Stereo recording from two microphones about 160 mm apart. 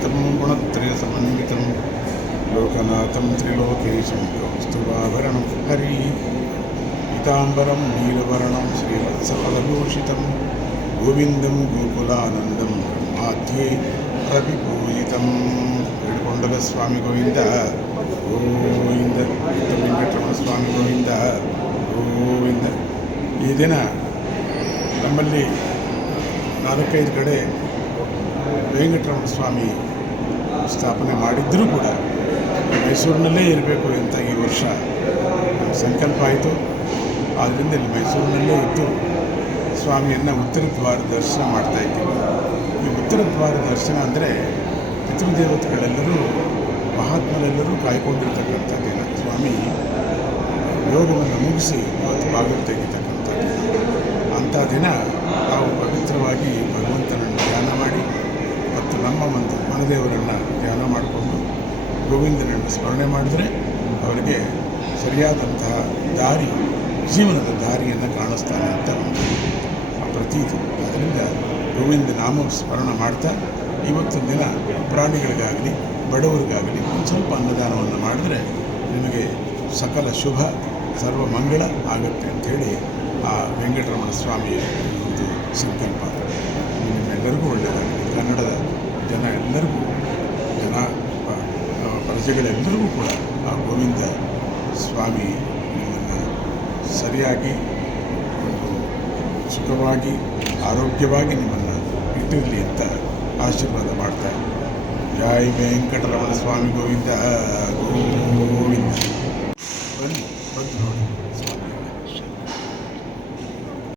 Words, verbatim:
गुणत्रयसमन्वितं लोकनाथं त्रिलोकेशं कौस्तुभाभरणं हरि पीताम्बरं नीलवर्णं श्रीवत्सफलभूषितं गोविन्दं गोकुलानन्दं ब्रह्माद्यै रविपूजितं ఏడుకొండల స్వామి గోవింద గోవింద వెంకటరమణ స్వామి గోవింద గోవింದ. ಈ ದಿನ ನಮ್ಮಲ್ಲಿ ನಾಲ್ಕೈದು ಕಡೆ ವೆಂಕಟರಮಣ ಸ್ವಾಮಿ ಸ್ಥಾಪನೆ ಮಾಡಿದ್ದರೂ ಕೂಡ ಮೈಸೂರಿನಲ್ಲೇ ಇರಬೇಕು ಅಂತ ಈ ವರ್ಷ ಸಂಕಲ್ಪ ಆಯಿತು. ಆದ್ದರಿಂದ ಇಲ್ಲಿ ಮೈಸೂರಿನಲ್ಲೇ ಇದ್ದು ಸ್ವಾಮಿಯನ್ನು ಉತ್ತರ ದ್ವಾರ ದರ್ಶನ ಮಾಡ್ತಾಯಿದ್ದೀವಿ. ಈ ಉತ್ತರ ದ್ವಾರ ದರ್ಶನ ಅಂದರೆ ಪಿತೃದೇವತೆಗಳೆಲ್ಲರೂ ಮಹಾತ್ಮರೆಲ್ಲರೂ ಕಾಯ್ಕೊಂಡಿರ್ತಕ್ಕಂಥ ದಿನ. ಸ್ವಾಮಿ ಯೋಗವನ್ನು ಮುಗಿಸಿ ಮತ್ತು ಬಾಗಿಲು ತೆಗಿತಕ್ಕಂಥ ದಿನ. ಅಂಥ ದಿನ ನಾವು ಪವಿತ್ರವಾಗಿ ಭಗವಂತನನ್ನು ಧ್ಯಾನ ಮಾಡಿ ಮತ್ತು ನಮ್ಮ ಒಂದು ಮನದೇವರನ್ನು ಧ್ಯಾನ ಮಾಡಿಕೊಂಡು ಗೋವಿಂದನನ್ನು ಸ್ಮರಣೆ ಮಾಡಿದ್ರೆ ಅವರಿಗೆ ಸರಿಯಾದಂತಹ ದಾರಿ, ಜೀವನದ ದಾರಿಯನ್ನು ಕಾಣಿಸ್ತಾನೆ ಅಂತ ಒಂದು ಪ್ರತೀತಿ. ಅದರಿಂದ ಗೋವಿಂದ ನಾಮ ಸ್ಮರಣ ಮಾಡ್ತಾ ಇವತ್ತೊಂದು ದಿನ ಪ್ರಾಣಿಗಳಿಗಾಗಲಿ ಬಡವರಿಗಾಗಲಿ ಒಂದು ಸ್ವಲ್ಪ ಅನ್ನದಾನವನ್ನು ಮಾಡಿದ್ರೆ ನಿಮಗೆ ಸಕಲ ಶುಭ ಸರ್ವ ಮಂಗಳ ಆಗುತ್ತೆ ಅಂಥೇಳಿ ಆ ವೆಂಕಟರಮಣ ಸ್ವಾಮಿಯ ಒಂದು ಸಂಕಲ್ಪ. ನಿಮ್ಮೆಲ್ಲರಿಗೂ ಒಳ್ಳೆಯದಾಗಿದೆ. ಕನ್ನಡದ ಜನ ಎಲ್ಲರಿಗೂ ಜನ ಪ್ರಜೆಗಳೆಲ್ಲರಿಗೂ ಕೂಡ ಆ ಗೋವಿಂದ ಸ್ವಾಮಿ ನಿಮ್ಮನ್ನು ಸರಿಯಾಗಿ ಒಂದು ಸುಖವಾಗಿ ಆರೋಗ್ಯವಾಗಿ ನಿಮ್ಮನ್ನು ಇಟ್ಟಿರಲಿ ಅಂತ ಆಶೀರ್ವಾದ ಮಾಡ್ತಾ ಜೈ ವೆಂಕಟರಮಣ ಸ್ವಾಮಿ ಗೋವಿಂದ ಗೋವಿಂದ. ಬನ್ನಿ ಬಂದು ನೋಡಿ.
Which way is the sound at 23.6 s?
55° left (ahead or behind).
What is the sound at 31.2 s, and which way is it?
Speech, 55° left (ahead or behind).